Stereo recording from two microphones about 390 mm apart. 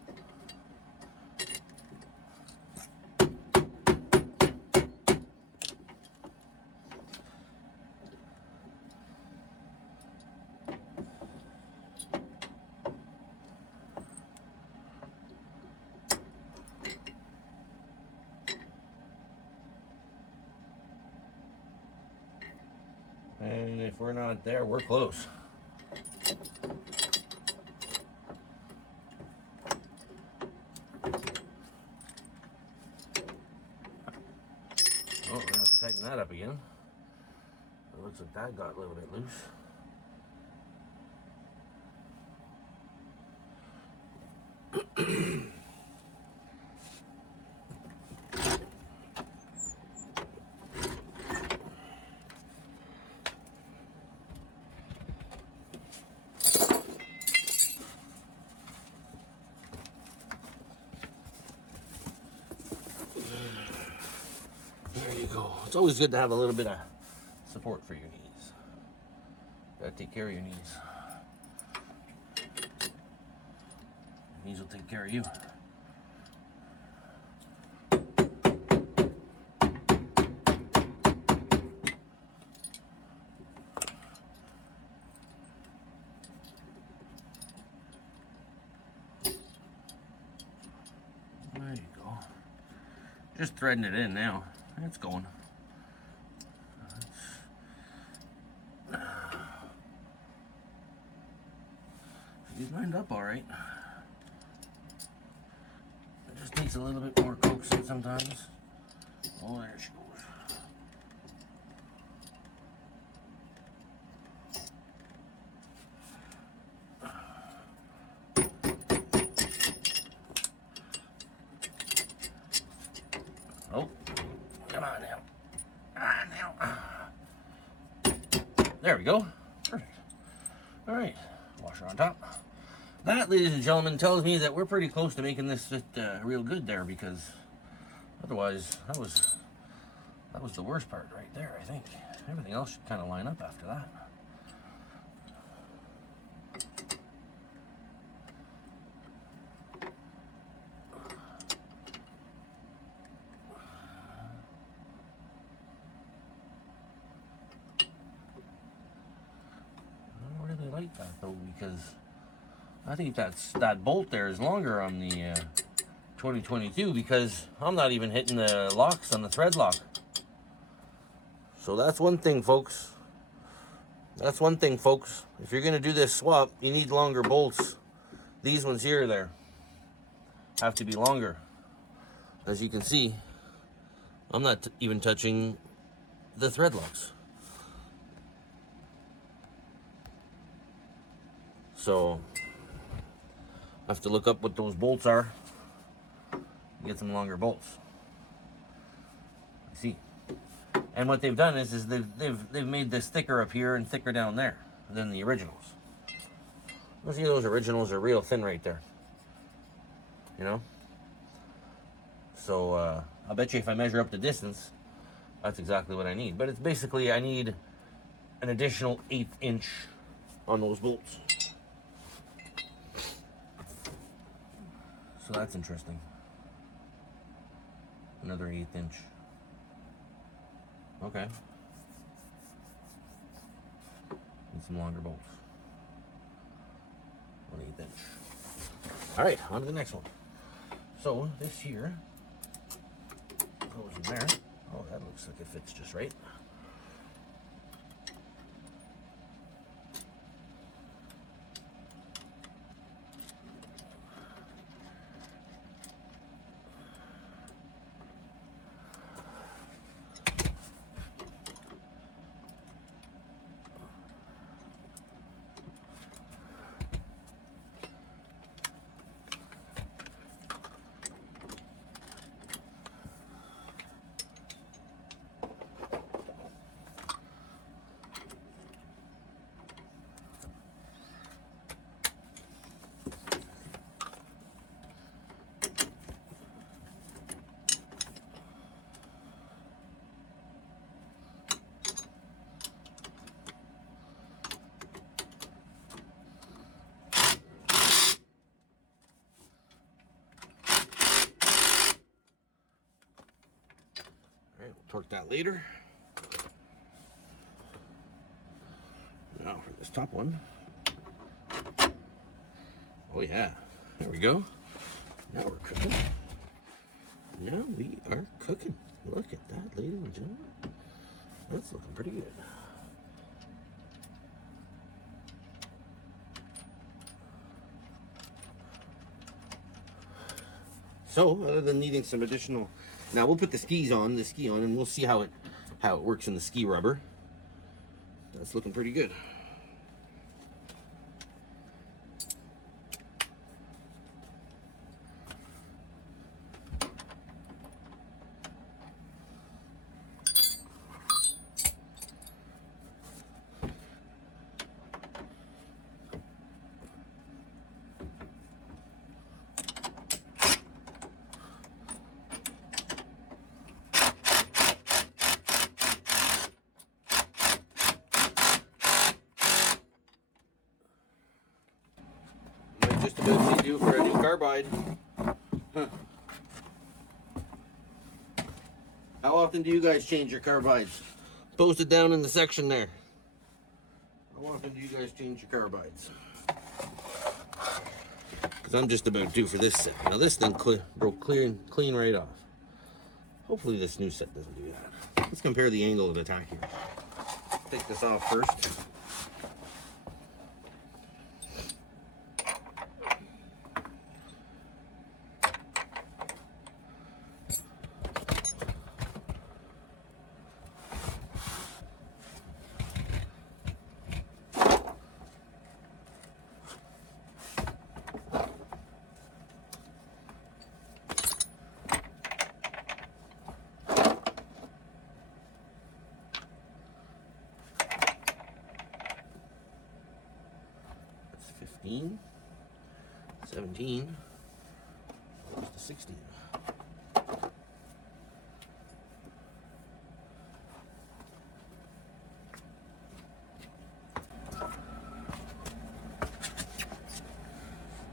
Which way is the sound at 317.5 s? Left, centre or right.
Centre.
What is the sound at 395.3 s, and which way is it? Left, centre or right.
Speech, centre.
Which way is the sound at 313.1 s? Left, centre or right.
Right.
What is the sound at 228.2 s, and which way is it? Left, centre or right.
Speech, centre.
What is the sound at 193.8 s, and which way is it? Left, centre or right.
Speech, centre.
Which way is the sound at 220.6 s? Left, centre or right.
Right.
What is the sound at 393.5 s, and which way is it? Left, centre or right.
Speech, centre.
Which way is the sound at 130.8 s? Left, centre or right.
Centre.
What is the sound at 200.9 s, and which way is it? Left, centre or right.
Speech, centre.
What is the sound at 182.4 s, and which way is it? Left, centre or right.
Speech, centre.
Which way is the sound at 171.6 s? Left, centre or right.
Centre.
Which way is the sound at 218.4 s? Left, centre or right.
Centre.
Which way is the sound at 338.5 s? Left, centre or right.
Right.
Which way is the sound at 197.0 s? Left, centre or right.
Centre.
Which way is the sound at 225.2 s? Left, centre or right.
Centre.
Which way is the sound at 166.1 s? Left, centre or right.
Centre.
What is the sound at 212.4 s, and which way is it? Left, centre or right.
Speech, centre.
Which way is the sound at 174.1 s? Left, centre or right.
Centre.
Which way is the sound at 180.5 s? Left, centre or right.
Centre.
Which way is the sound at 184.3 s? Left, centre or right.
Centre.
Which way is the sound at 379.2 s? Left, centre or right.
Centre.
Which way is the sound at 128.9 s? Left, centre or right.
Centre.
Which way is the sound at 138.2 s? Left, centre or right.
Centre.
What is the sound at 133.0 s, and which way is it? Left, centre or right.
A man's voice, centre.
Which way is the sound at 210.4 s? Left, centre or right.
Centre.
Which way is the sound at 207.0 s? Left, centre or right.
Centre.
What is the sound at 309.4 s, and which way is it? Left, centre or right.
Speech, centre.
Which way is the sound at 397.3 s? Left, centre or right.
Centre.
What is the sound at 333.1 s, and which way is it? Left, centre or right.
Speech, right.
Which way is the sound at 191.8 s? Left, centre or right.
Centre.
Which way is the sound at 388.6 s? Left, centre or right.
Centre.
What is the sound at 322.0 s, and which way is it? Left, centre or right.
Speech, centre.